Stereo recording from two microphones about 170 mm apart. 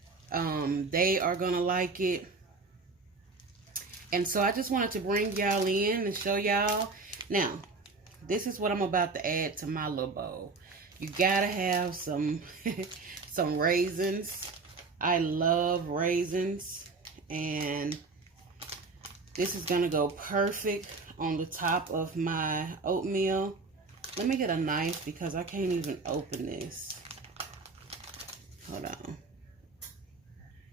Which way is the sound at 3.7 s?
55° right (ahead or behind).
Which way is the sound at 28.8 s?
50° right (ahead or behind).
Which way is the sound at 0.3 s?
60° right (ahead or behind).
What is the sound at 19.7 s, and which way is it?
Speech, 55° right (ahead or behind).